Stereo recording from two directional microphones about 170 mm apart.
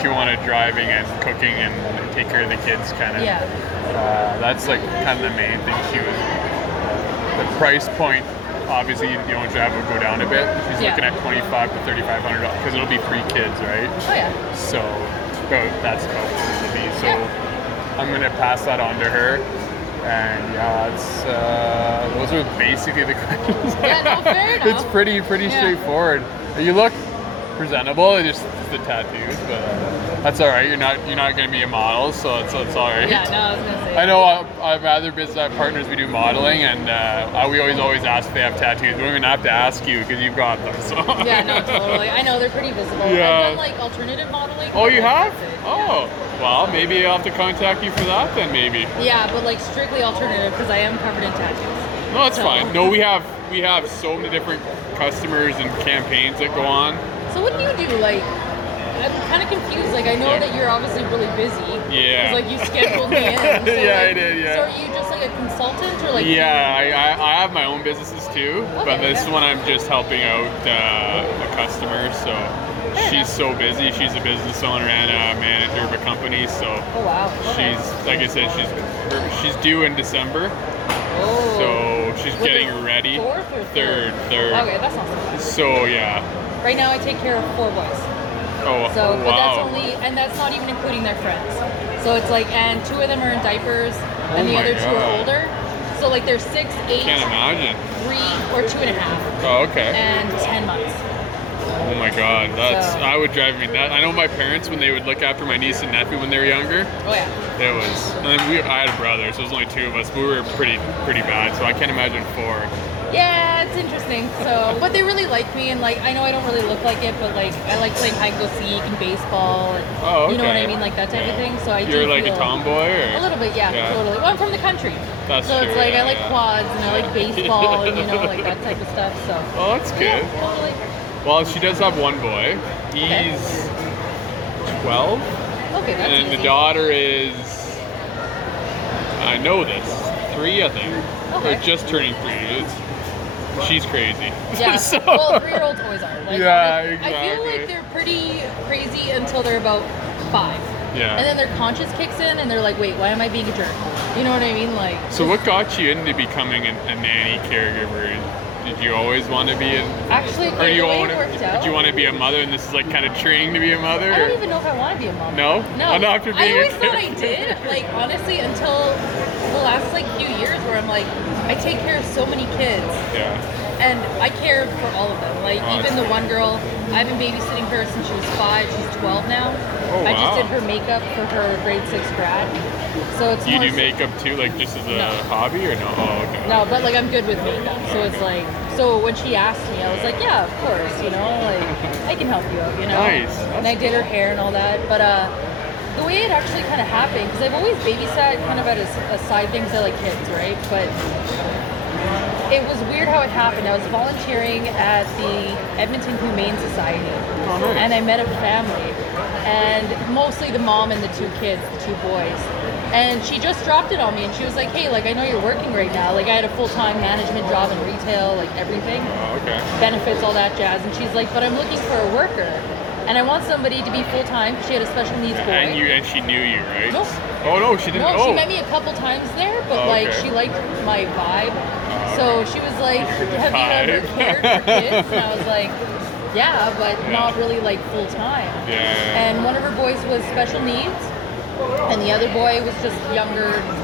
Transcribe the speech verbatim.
You wanted driving and cooking and take care of the kids, kind of. Yeah. Uh, that's like kind of the main thing. She was. The price point, obviously, you know, job would go down a bit. She's yeah. looking at twenty-five to thirty-five hundred dollars because it'll be three kids, right? Oh yeah. So, so that's about what it'll be. So yeah. I'm gonna pass that on to her. And yeah, it's uh, those are basically the questions. Yeah, no, fair enough. It's pretty, pretty yeah. straightforward. You look presentable. It's just the tattoos, but uh, that's all right. You're not, you're not going to be a model, so it's, it's all right. Yeah, no, I was gonna say. I know I, I have other business partners. We do modeling, and uh, we always, always ask if they have tattoos. We don't even have to ask you because you've got them. So. Yeah, no, totally. I know they're pretty visible. Yeah. I've done like alternative modeling. Oh, you have? Oh. Yeah. Well, maybe I'll have to contact you for that then, maybe. Yeah, but like strictly alternative because I am covered in tattoos. No, that's so. fine. No, we have we have so many different customers and campaigns that go on. So what do you do? Like, I'm kind of confused. Like, I know yeah. that you're obviously really busy. Yeah. Like, you scheduled me in. So, yeah, like, I did, yeah. So are you just like a consultant or like? Yeah, I, I, I have my own businesses too, okay, but this one I'm just helping out uh, a customer, so. She's so busy. She's a business owner and a manager of a company. So oh, wow. okay. she's like I said, she's she's due in December. Oh. So she's Was getting ready. Fourth or third? Third, third. Okay, that's not so bad. So yeah. Right now, I take care of four boys. Oh, so, wow. But that's only, and that's not even including their friends. So it's like, and two of them are in diapers, and oh the other God. two are older. So like they're six, eight, Can't imagine. three, or two and a half. Oh, okay. And ten months. Oh my God, that's so. I would drive me nuts. I know my parents when they would look after my niece and nephew when they were younger. Oh yeah. It was, and then we I had a brother, so it was only two of us. But we were pretty pretty bad, so I can't imagine four. Yeah, it's interesting. So, but they really like me, and like I know I don't really look like it, but like I like playing hide and go seek and baseball, and oh, okay. you know what I mean, like that type of thing. So I You're do like feel a tomboy, or a little bit, yeah, yeah. totally. Well, I'm from the country. That's so true, it's like yeah, I like yeah. quads and I like baseball and you know like that type of stuff. So. Oh, that's good. Yeah, totally. Well, she does have one boy. He's okay. twelve. Okay, that's And easy. The daughter is, I know this, three, I think. Okay. Or just turning three. It's, she's crazy. Yeah, so. Well, three-year-olds always are. Like, yeah, like, exactly. I feel like they're pretty crazy until they're about five. Yeah. And then their conscience kicks in and they're like, wait, why am I being a jerk? You know what I mean? Like. So what got you into becoming a, a nanny caregiver? Did you always want to be a... Actually, or do you want to, did you want to be a mother and this is like kind of training to be a mother? I don't or? even know if I want to be a mom. No? No. Not after being I always a thought I did. Like, honestly, until the last like few years where I'm like, I take care of so many kids. Yeah. And I care for all of them. Like, oh, even the one girl, I've been babysitting her since she was five. She's twelve now. Oh, I wow. just did her makeup for her grade six grad. So it's You do makeup too, like just as a no. hobby or no? Oh, okay. No, but like I'm good with makeup. So it's like, so when she asked me, I was like, yeah, of course, you know, like I can help you out, you know? Nice. That's and I did her hair and all that. But uh, the way it actually kind of happened, because I've always babysat kind of at a, a side thing because I like kids, right? But it was weird how it happened. I was volunteering at the Edmonton Humane Society, oh, nice. and I met a family, and mostly the mom and the two kids, the two boys. And she just dropped it on me, and she was like, hey, like, I know you're working right now. Like, I had a full-time management job in retail, like, everything. Oh, okay. Benefits, all that jazz. And she's like, but I'm looking for a worker. And I want somebody to be full-time because she had a special needs boy. And you and she knew you, right? No. Oh, no, she didn't. No, oh. she met me a couple times there, but, oh, okay. like, she liked my vibe. Oh. So she was like, have you ever cared for kids? And I was like, yeah, but yeah. not really, like, full-time. Yeah. And one of her boys was special needs. And the other boy was just younger,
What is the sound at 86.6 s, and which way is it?
A woman's voice, 45° left (ahead or behind).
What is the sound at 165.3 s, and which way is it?
Speech, 50° right (ahead or behind).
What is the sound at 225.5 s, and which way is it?
Speech, 50° right (ahead or behind).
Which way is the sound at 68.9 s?
55° right (ahead or behind).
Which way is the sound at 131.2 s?
50° right (ahead or behind).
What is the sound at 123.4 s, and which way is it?
Speech, 45° left (ahead or behind).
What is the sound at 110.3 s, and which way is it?
Speech, 50° right (ahead or behind).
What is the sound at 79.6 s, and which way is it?
Speech, 55° right (ahead or behind).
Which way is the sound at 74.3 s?
55° right (ahead or behind).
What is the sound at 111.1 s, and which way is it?
Speech, 50° right (ahead or behind).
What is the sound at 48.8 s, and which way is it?
Speech, 50° left (ahead or behind).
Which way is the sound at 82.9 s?
55° right (ahead or behind).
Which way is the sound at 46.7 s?
55° right (ahead or behind).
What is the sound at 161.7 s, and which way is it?
Speech, 50° right (ahead or behind).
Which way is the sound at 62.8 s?
50° left (ahead or behind).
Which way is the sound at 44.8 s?
55° right (ahead or behind).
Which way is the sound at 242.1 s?
50° left (ahead or behind).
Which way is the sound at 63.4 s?
50° right (ahead or behind).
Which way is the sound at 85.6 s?
50° right (ahead or behind).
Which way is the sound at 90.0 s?
45° left (ahead or behind).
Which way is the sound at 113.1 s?
45° left (ahead or behind).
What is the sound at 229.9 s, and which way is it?
Speech, 50° left (ahead or behind).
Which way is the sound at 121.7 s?
45° left (ahead or behind).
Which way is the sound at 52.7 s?
50° right (ahead or behind).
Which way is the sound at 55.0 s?
55° right (ahead or behind).